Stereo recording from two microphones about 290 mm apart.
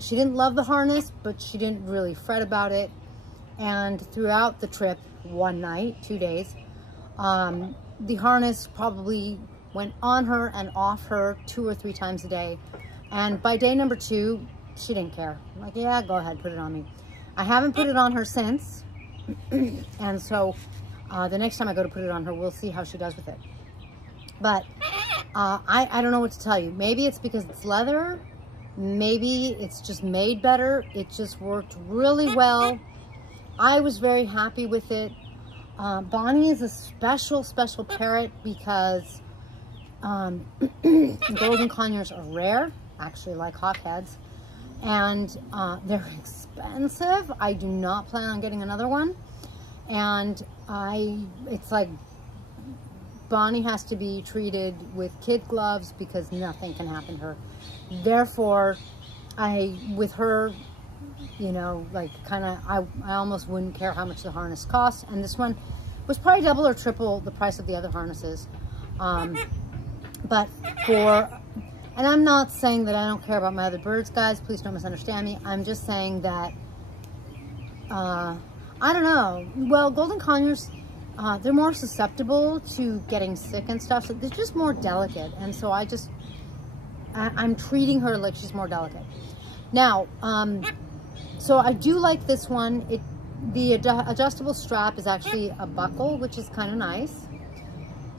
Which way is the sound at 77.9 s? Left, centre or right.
Centre.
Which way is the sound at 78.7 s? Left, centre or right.
Centre.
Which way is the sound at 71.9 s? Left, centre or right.
Centre.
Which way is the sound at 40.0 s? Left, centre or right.
Centre.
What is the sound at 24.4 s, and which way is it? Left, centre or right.
Speech, centre.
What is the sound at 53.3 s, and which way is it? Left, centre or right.
A woman's voice, centre.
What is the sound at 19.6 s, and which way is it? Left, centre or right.
A woman's voice, centre.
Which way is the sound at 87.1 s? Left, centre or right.
Centre.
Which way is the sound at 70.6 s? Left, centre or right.
Right.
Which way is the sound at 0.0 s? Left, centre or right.
Centre.